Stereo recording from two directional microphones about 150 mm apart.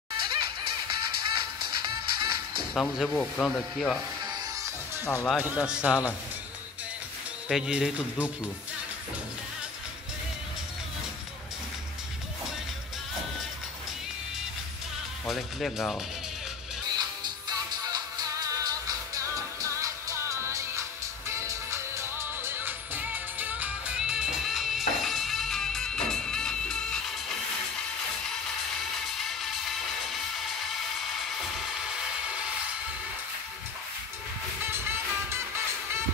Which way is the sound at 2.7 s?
Centre (ahead or behind).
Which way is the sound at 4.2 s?
25° right (ahead or behind).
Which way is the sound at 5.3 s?
5° right (ahead or behind).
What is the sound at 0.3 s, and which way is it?
Music, 30° right (ahead or behind).